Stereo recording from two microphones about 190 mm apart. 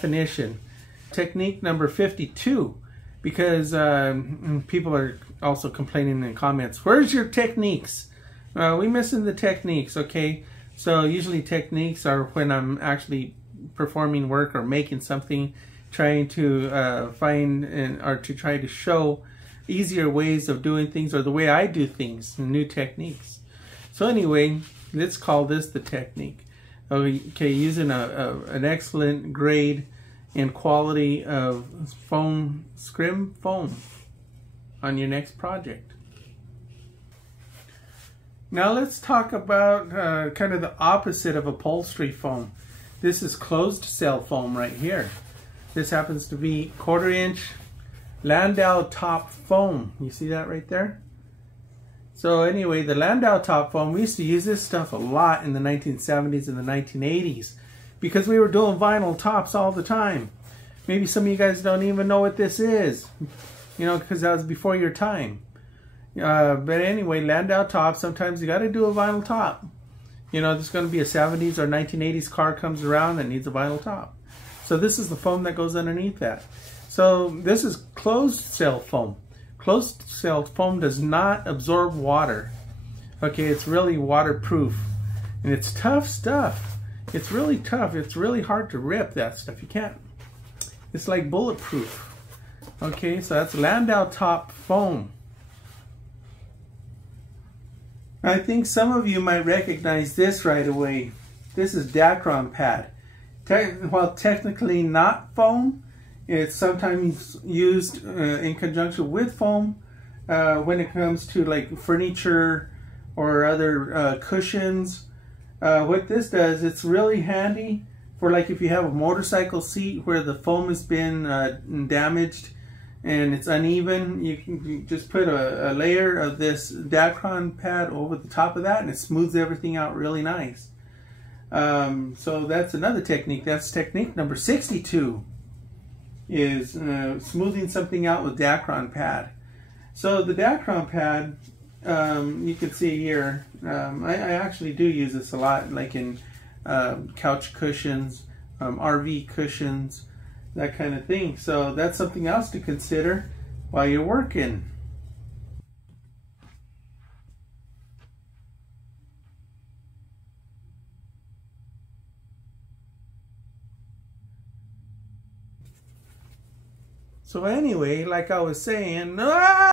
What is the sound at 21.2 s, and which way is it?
Speech, 10° right (ahead or behind).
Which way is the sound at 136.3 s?
10° left (ahead or behind).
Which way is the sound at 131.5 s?
10° left (ahead or behind).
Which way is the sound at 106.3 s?
10° left (ahead or behind).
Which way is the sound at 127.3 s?
15° left (ahead or behind).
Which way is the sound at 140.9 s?
10° left (ahead or behind).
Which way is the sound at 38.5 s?
10° left (ahead or behind).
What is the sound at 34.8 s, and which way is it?
Speech, 10° right (ahead or behind).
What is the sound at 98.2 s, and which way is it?
Speech, 15° left (ahead or behind).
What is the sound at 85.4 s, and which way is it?
Speech, 10° left (ahead or behind).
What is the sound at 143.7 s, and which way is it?
Speech, 10° left (ahead or behind).